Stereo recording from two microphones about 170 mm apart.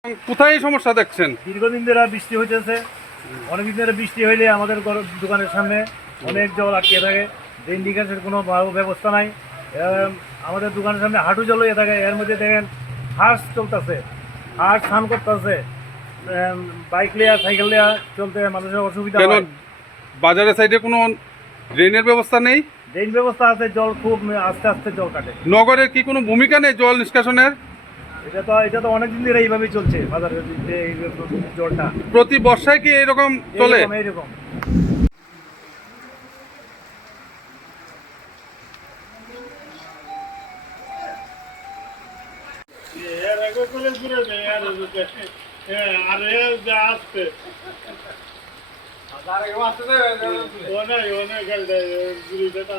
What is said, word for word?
কোথায় সমস্যা দেখছেন? দীর্ঘদিন ধরে বৃষ্টি হইতেছে, অনেকদিন ধরে বৃষ্টি হইলে আমাদের দোকানের সামনে অনেক জল আটকে থাকে, ড্রেন নিকাশের কোনো ব্যবস্থা নাই। আমাদের দোকানের সামনে হাঁটু জল হয়ে থাকে, এর মধ্যে দেখেন হাঁস চলতেছে, হাঁস স্নান করতেছে, বাইক লিয়া সাইকেল লিয়া চলতে মানুষের অসুবিধা হয়। বাজারের সাইডে কোনো ড্রেনের ব্যবস্থা নেই? ড্রেন ব্যবস্থা আছে, জল খুব আস্তে আস্তে জল কাটে। নগরের কি কোনো ভূমিকা নেই জল নিষ্কাশনের? এটা তো এটা তো অনেকদিন ধরে এইভাবেই চলছে বাজারের জলটা। প্রতি বর্ষায় কি এইরকম চলে? এইরকম আর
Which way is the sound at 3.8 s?
15° left (ahead or behind).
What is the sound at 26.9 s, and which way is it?
A man's voice, centre (ahead or behind).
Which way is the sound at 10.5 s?
15° left (ahead or behind).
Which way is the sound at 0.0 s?
15° left (ahead or behind).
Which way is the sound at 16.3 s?
15° left (ahead or behind).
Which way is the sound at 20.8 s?
20° left (ahead or behind).